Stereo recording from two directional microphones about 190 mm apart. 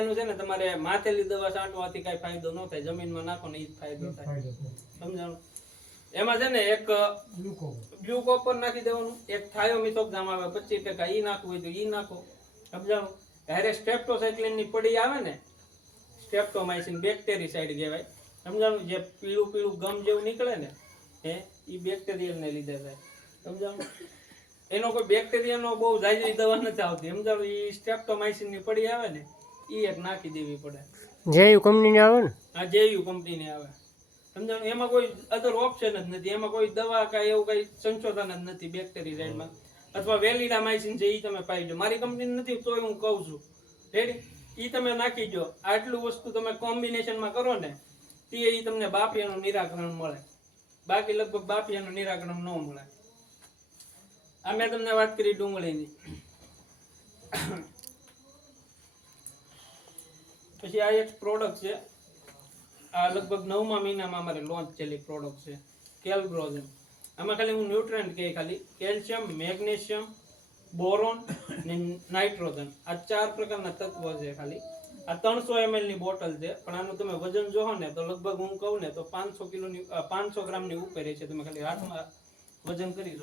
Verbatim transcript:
છે ને તમારે માથેલી દવા છાંટવાથી કઈ ફાયદો ન થાય, જમીનમાં નાખો ને એ જ ફાયદો થાય, સમજાણું? એમાં છે ને એક બ્લુ કોપર નાખી દેવાનું, એક થાયોમિથોક્ઝામ આવે પચીસ ટકા, ઈ નાખવું હોય તો ઈ નાખો, સમજાણું? હારે સ્ટ્રેપ્ટોસાઇક્લિન ની પડી આવે ને, સ્ટ્રેપ્ટોમાઇસિન બેક્ટેરિસાઇડ કહેવાય, સમજાણું? જે પીળું પીળું ગમ જેવું નીકળે ને હે ઈ બેક્ટેરિયલ ને લીધે થાય, સમજાણું? એનો કોઈ બેક્ટેરિયાનો બહુ જાજી દવા નથી આવતી, સમજાણું? ઈ સ્ટ્રેપ્ટોમાઇસિન ની પડી આવે ને ઈ એક નાખી દેવી પડે. જેયુ કંપની ની આવે ને? હા, જેયુ કંપની ની આવે, સમજાણું? એમાં કોઈ અધર ઓપ્શન જ નથી, એમાં કોઈ દવા કાંઈ એવું કઈ સંશોધન જ નથી બેક્ટેરિસાઇડમાં. અથવા વેલિડામાઇસિન છે ઈ તમે પાઈ લો, મારી કંપની નથી તોય હું કહું છું, રેડી? ઈ તમે નાખી દો, આટલું વસ્તુ તમે કોમ્બિનેશનમાં કરો ને તે ઈ તમને બાફિયાનું નિરાકરણ મળે, બાકી લગભગ બાફિયાનું નિરાકરણ ન મળે. આ મેં તમને વાત કરી ડુંગળીની. પછી આ એક પ્રોડક્ટ છે, આ લગભગ નવમા મહિનામાં અમારે લોન્ચ થયેલી પ્રોડક્ટ છે, કેલ્ગ્રોઝન. આમાં ખાલી હું ન્યુટ્રન્ટ કે ખાલી કેલ્શિયમ, મેગ્નેશિયમ, બોરોન ને નાઇટ્રોજન, આ ચાર પ્રકારના તત્વો છે. ખાલી આ ત્રણસો એમએલ ની બોટલ છે, પણ આનું તમે વજન જોવો ને તો લગભગ હું કહું ને તો પાંચસો કિલો ની પાંચસો ગ્રામ ની ઉપર છે. તમે ખાલી હાથમાં વજન કરી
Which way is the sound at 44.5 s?
10° left (ahead or behind).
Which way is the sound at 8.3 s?
15° left (ahead or behind).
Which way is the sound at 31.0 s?
15° left (ahead or behind).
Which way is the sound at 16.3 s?
15° left (ahead or behind).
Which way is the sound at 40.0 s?
10° left (ahead or behind).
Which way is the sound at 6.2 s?
10° left (ahead or behind).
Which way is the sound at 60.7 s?
10° left (ahead or behind).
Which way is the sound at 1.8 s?
5° left (ahead or behind).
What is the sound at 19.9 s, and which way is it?
A man's voice, 15° left (ahead or behind).